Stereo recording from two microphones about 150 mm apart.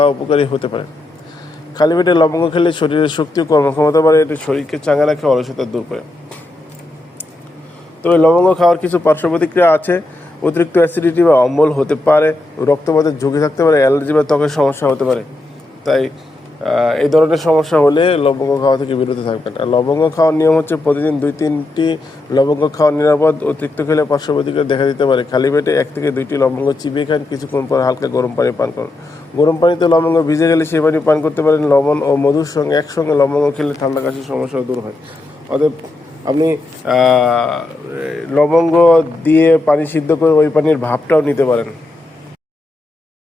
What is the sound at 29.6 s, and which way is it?
A man's voice, 30° left (ahead or behind).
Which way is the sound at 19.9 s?
25° left (ahead or behind).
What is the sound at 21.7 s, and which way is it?
A man's voice, 30° left (ahead or behind).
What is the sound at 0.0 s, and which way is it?
A man's voice, 40° left (ahead or behind).